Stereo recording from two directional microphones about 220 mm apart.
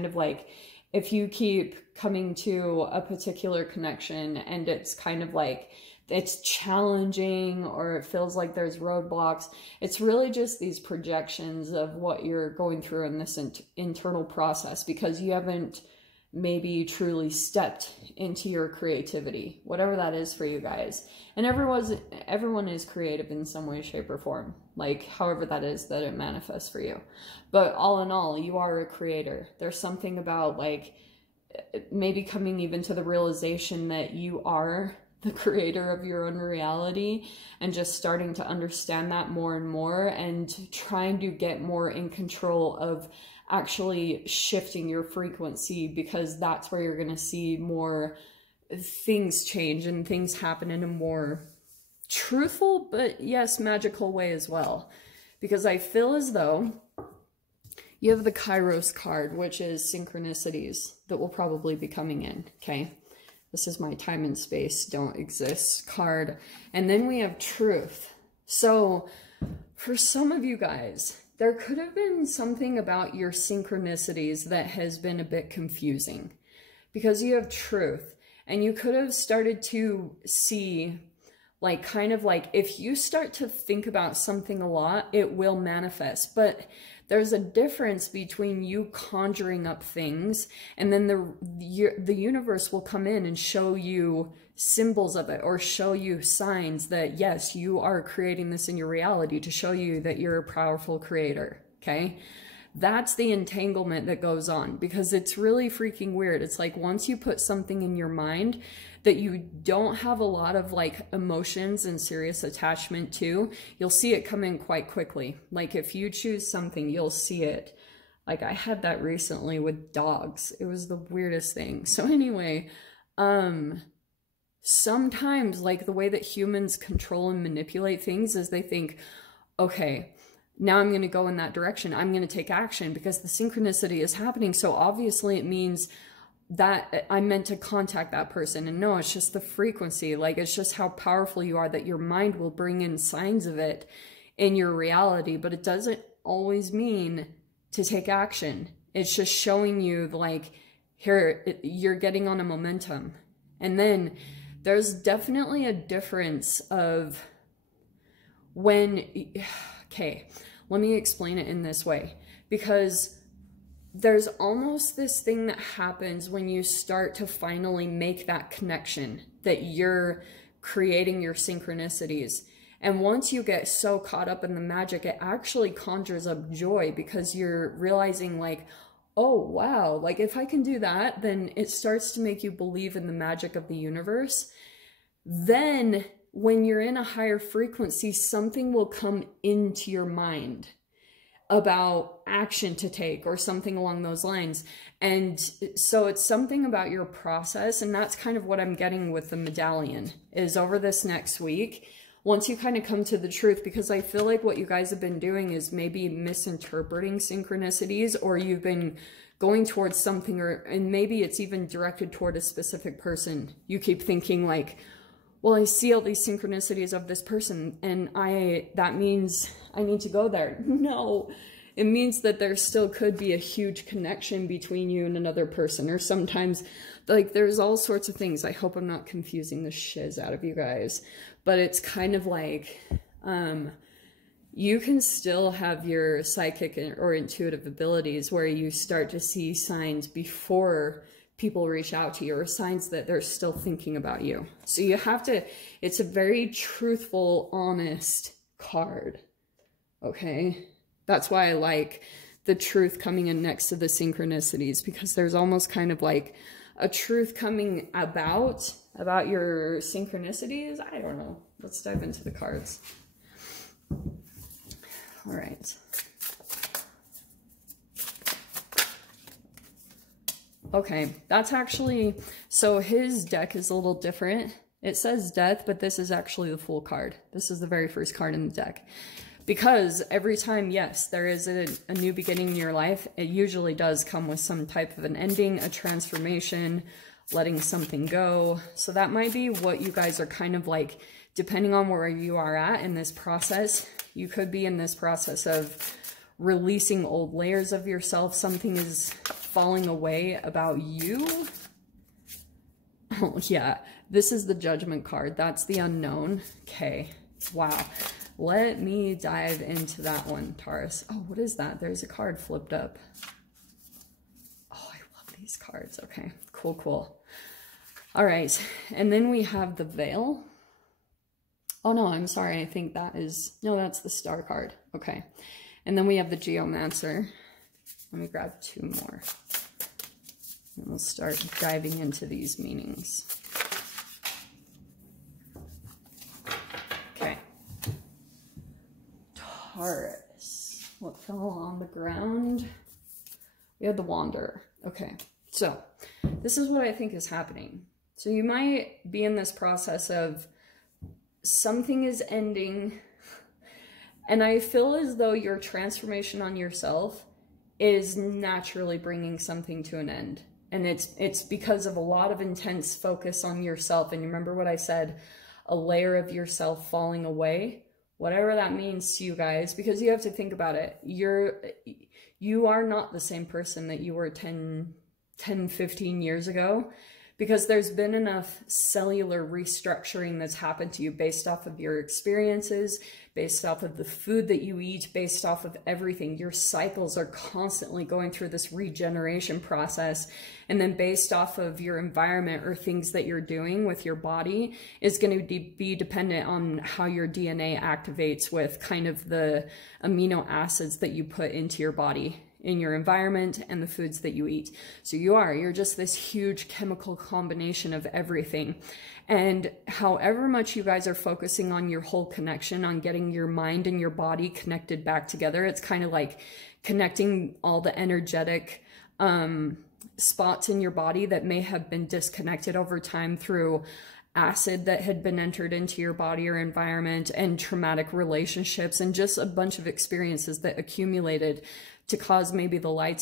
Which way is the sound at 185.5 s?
55° left (ahead or behind).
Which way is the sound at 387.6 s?
50° left (ahead or behind).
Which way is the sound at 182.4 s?
50° left (ahead or behind).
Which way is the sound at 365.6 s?
45° left (ahead or behind).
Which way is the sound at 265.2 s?
50° left (ahead or behind).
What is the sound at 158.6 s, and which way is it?
A woman's voice, 55° left (ahead or behind).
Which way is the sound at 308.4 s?
50° left (ahead or behind).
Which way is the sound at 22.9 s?
25° left (ahead or behind).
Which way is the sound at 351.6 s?
50° left (ahead or behind).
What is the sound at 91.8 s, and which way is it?
Speech, 50° left (ahead or behind).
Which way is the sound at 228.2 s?
50° left (ahead or behind).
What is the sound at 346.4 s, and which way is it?
A woman's voice, 50° left (ahead or behind).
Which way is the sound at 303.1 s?
50° left (ahead or behind).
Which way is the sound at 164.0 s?
50° left (ahead or behind).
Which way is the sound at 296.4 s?
50° left (ahead or behind).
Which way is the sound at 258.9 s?
10° left (ahead or behind).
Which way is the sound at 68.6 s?
40° left (ahead or behind).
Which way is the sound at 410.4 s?
50° left (ahead or behind).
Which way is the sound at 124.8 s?
50° left (ahead or behind).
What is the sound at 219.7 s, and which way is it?
Speech, 20° left (ahead or behind).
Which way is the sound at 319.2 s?
50° left (ahead or behind).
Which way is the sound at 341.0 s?
10° right (ahead or behind).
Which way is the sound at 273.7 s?
45° left (ahead or behind).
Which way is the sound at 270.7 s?
50° left (ahead or behind).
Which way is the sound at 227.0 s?
50° left (ahead or behind).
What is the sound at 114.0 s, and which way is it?
Speech, 55° left (ahead or behind).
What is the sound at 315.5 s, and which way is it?
Speech, 50° left (ahead or behind).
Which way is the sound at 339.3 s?
5° right (ahead or behind).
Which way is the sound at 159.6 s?
50° left (ahead or behind).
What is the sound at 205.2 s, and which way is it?
Speech, 50° left (ahead or behind).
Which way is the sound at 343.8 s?
30° left (ahead or behind).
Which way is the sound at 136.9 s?
55° left (ahead or behind).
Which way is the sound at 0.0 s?
25° left (ahead or behind).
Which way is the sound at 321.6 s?
35° left (ahead or behind).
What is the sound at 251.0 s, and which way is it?
Speech, 45° left (ahead or behind).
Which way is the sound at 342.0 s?
35° left (ahead or behind).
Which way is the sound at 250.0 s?
40° left (ahead or behind).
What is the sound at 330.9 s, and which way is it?
Speech, 50° left (ahead or behind).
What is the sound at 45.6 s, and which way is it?
A woman's voice, 25° left (ahead or behind).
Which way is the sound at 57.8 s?
50° left (ahead or behind).